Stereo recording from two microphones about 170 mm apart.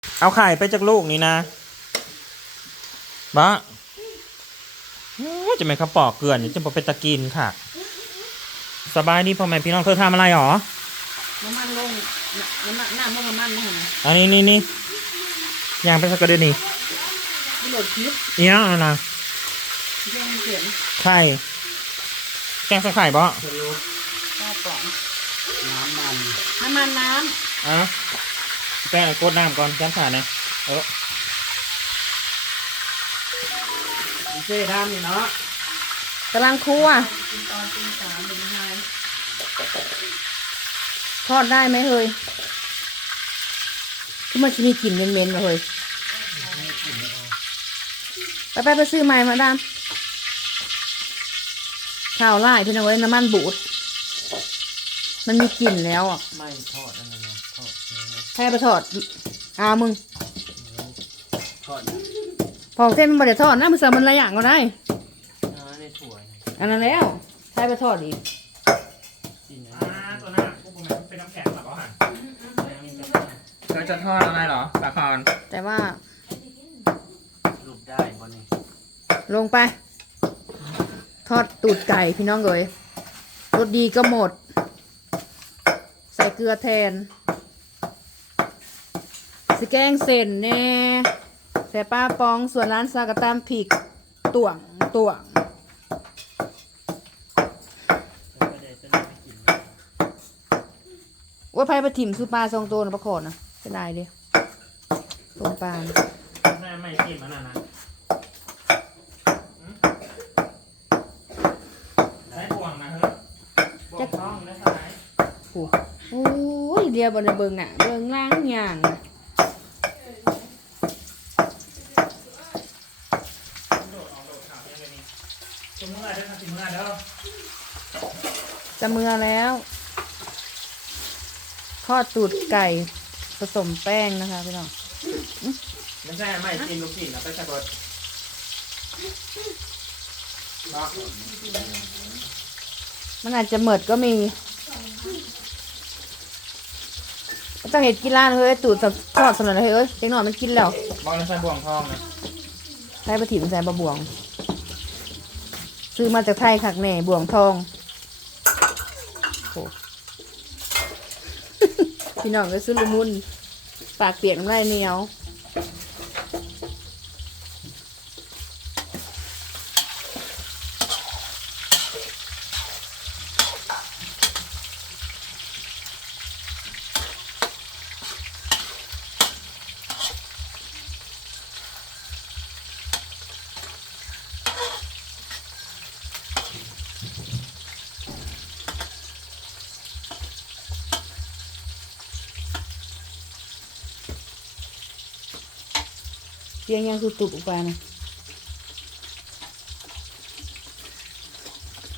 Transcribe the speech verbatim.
เอาไข่ไปจากลูกนี่นะบ้าจะไม่ข้าวปอกเกลือนจะบอกเป็นตะกินค่ะสบายดีพ่อแม่พี่น้องเธอทำอะไรหรอน้ำมันลงน้ำมันน้ำมันน้ำมันนะฮะอันนี้นี่นี่ยางไปสักกระเดือนนี่โหลดคลิปเนี่ยอะไรนะแกงเขียนไข่แกงใส่ไข่บ่ข้าวปองน้ำมันน้ำมันน้ำอ่ะแป้งกดน้ำก่อนจ้ำขาเนี่ยเออเจ๊ดำนี่เนาะกำลังคั่วตอนตีสามเป็นไงทอดได้ไหมเฮ้ยคือมันจะมีกลิ่นเหม็นๆเลยไปไปไปซื้อใหม่มาดามข้าวไล่พี่น้องเอ้ยน้ำมันบูดมันมีกลิ่นแล้วอ่ะไม่ทอดอะไรนะทอดแค่ไปทอดเอามึงทอดพอเส้นมันไม่ได้ทอดนะมันใส่มันหลายอย่างก็ได้อันนั้นแล้วใช้ไปทอดอีกตัวหน้าพวกผมเป็นน้ำแข็งหรอฮะเธอจะทอดอะไรหรอสาครแต่ว่าลูกได้บนนี้ลงไปทอดตูดไก่พี่น้องเลยรสดีก็หมดใส่เกลือแทนสแกงเส้นแน่ใส่ปลาปองส่วนร้านซากระตามผิกต่วงต่วงว่าไพ่ปลาถิ่มซูปลาสองตัวนะปลาขอดนะเป็นไรดิตรงปลาแม่ไม่ถิ่มมันนะได้บ่วงนะเฮ้ยบ่วงท้องได้สายโอ้ยเดียวบนเบิงน่ะเบิงล้างอย่างจะมือแล้วทอดตูดไก่ผสมแป้งนะคะพี่น้องไม่ใช่ไม่กินลูกกินนะไปสักคนมันอาจจะเหมิดก็มีต้องเห็ดกินร้านเฮ้ยตูดทอดสำหรับเฮ้ยเด็กหน่อยมันกินแล้วบอกเลยใส่บ่วงทองนะใส่ปลาถิ่นใส่ปลาบ่วงซื้อมาจากไทยขักแหน่บ่วงทองโอ้พี่น้องก็ซื้อลูมุนปากเปียกน้ำลายเหนียวเสียงยังตุบๆออกไปนะ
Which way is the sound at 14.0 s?
25° left (ahead or behind).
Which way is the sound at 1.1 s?
10° left (ahead or behind).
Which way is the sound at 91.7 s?
10° left (ahead or behind).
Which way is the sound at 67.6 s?
45° left (ahead or behind).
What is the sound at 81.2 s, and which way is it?
Speech, 20° left (ahead or behind).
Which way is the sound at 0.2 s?
15° left (ahead or behind).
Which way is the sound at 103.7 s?
10° left (ahead or behind).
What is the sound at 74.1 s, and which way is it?
Cutlery, 75° right (ahead or behind).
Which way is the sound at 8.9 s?
5° left (ahead or behind).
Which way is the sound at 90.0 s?
25° left (ahead or behind).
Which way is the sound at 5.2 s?
Centre (ahead or behind).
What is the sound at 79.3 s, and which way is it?
Speech, 15° left (ahead or behind).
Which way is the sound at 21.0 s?
25° left (ahead or behind).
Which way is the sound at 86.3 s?
20° left (ahead or behind).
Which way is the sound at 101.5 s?
Centre (ahead or behind).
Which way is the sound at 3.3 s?
10° left (ahead or behind).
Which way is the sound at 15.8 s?
20° left (ahead or behind).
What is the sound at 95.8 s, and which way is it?
Music, 5° right (ahead or behind).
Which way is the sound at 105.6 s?
15° left (ahead or behind).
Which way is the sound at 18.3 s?
10° left (ahead or behind).